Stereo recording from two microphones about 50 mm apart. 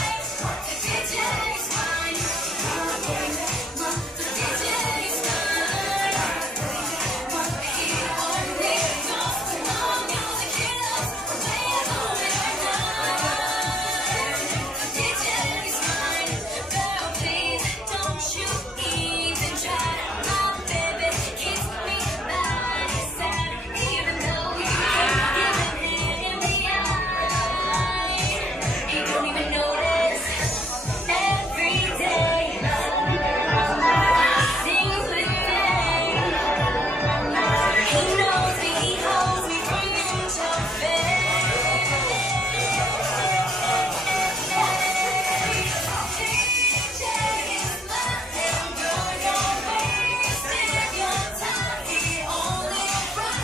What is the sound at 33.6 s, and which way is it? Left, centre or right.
Music, centre.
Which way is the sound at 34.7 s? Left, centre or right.
Centre.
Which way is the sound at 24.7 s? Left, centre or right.
Centre.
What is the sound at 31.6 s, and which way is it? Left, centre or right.
Music, centre.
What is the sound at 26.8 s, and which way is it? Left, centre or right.
Music, centre.